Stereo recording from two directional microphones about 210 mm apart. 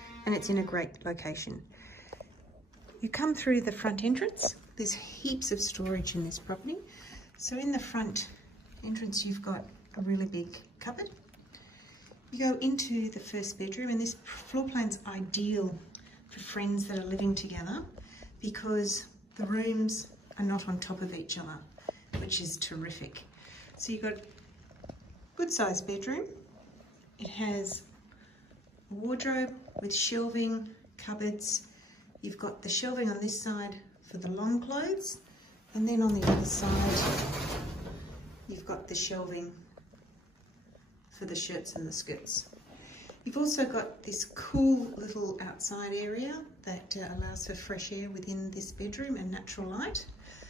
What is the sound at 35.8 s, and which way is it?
Speech, 15° left (ahead or behind).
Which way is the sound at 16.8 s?
10° left (ahead or behind).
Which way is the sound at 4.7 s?
15° left (ahead or behind).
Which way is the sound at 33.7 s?
15° left (ahead or behind).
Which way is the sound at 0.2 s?
15° left (ahead or behind).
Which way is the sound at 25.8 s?
15° left (ahead or behind).